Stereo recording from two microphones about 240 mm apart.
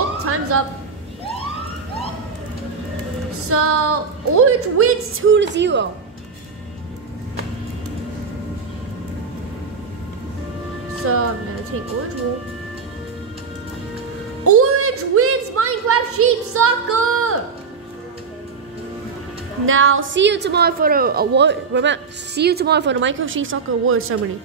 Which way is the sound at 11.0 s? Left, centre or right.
Right.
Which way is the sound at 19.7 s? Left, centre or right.
Right.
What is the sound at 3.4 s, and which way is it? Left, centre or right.
A woman's voice, right.